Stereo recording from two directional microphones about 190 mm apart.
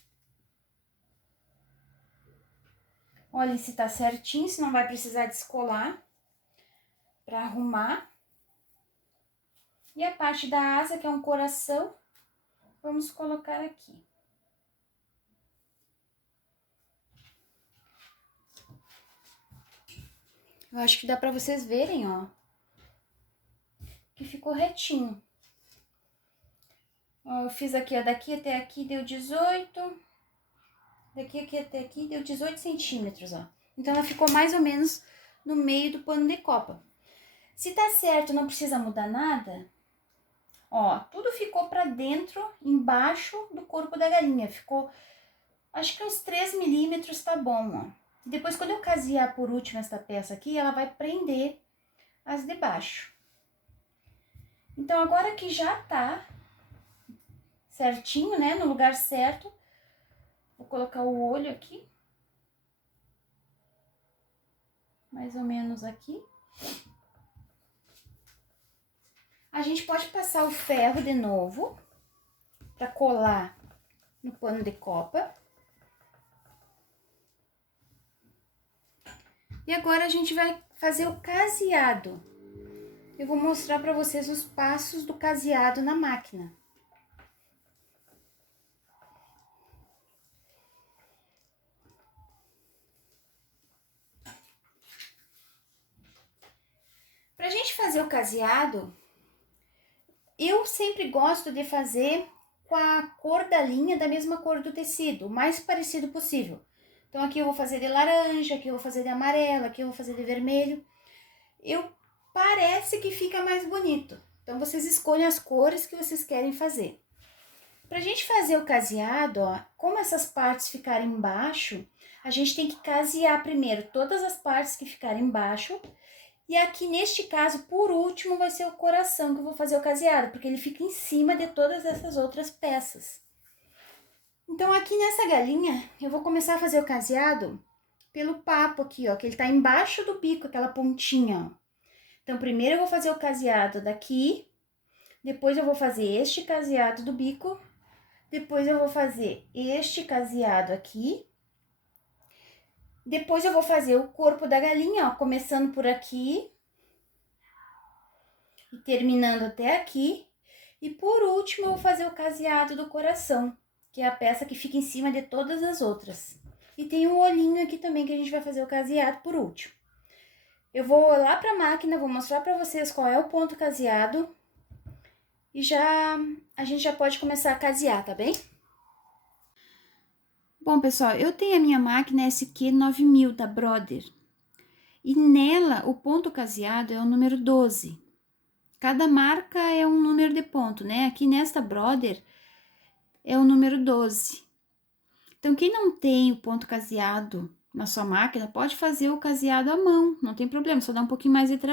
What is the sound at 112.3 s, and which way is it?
A woman's voice, 50° left (ahead or behind).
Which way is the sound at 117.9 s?
40° left (ahead or behind).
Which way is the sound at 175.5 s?
40° left (ahead or behind).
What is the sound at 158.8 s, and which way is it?
A woman's voice, 40° left (ahead or behind).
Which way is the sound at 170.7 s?
40° left (ahead or behind).